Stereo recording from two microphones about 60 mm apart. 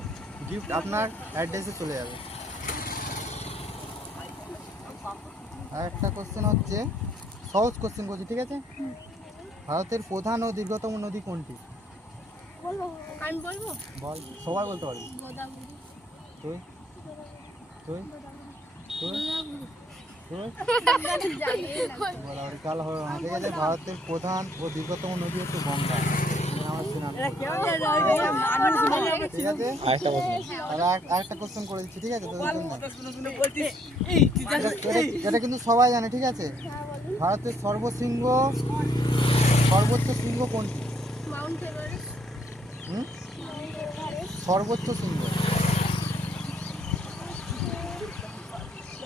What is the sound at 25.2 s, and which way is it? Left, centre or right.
Speech, left.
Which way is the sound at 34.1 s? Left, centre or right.
Centre.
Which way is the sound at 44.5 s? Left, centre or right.
Right.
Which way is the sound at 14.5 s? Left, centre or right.
Right.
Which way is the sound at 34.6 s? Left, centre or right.
Right.